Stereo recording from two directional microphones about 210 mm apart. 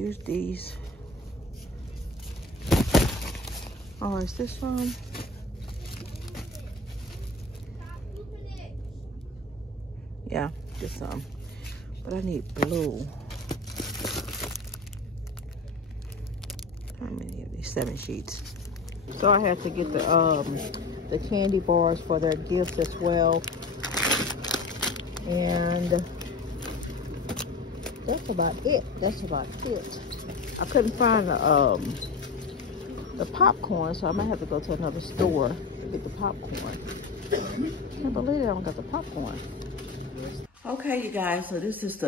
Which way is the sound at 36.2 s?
60° left (ahead or behind).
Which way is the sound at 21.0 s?
15° right (ahead or behind).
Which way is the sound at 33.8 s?
60° left (ahead or behind).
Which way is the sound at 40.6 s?
10° right (ahead or behind).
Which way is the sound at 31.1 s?
55° left (ahead or behind).